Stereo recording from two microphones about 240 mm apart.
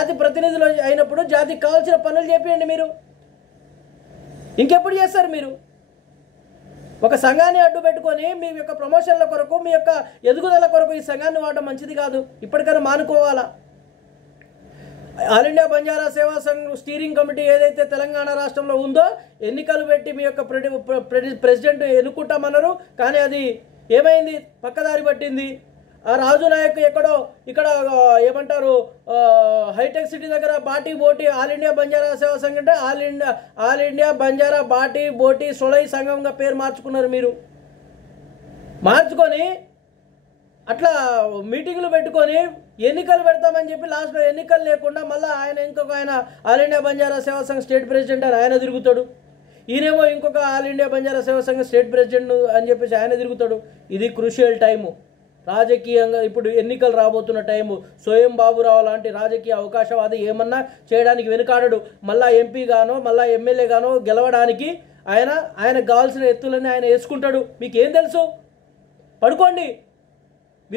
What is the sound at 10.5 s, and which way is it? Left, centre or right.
A man's voice, centre.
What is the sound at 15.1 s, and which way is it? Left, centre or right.
A man's voice, centre.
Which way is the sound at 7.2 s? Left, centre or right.
Centre.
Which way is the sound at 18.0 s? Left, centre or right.
Centre.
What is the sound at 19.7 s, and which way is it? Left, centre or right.
Speech, centre.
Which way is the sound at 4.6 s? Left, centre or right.
Centre.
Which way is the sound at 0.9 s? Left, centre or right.
Centre.